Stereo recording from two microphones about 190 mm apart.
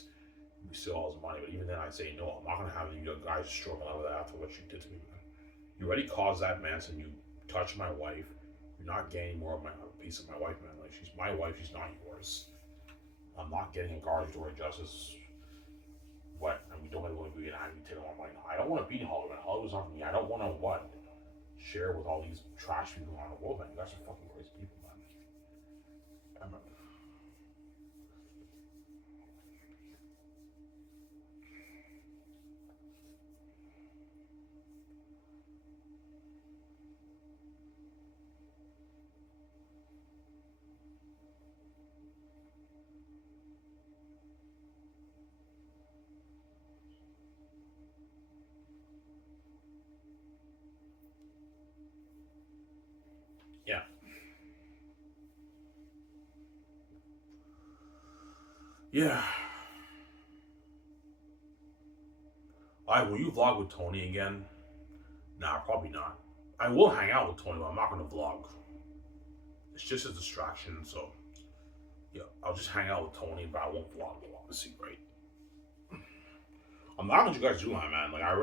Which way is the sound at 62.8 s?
15° right (ahead or behind).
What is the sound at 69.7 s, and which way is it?
A man's voice, 15° right (ahead or behind).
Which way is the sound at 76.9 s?
10° right (ahead or behind).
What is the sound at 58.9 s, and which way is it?
A man's voice, 15° right (ahead or behind).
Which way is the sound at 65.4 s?
15° right (ahead or behind).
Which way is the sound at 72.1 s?
15° right (ahead or behind).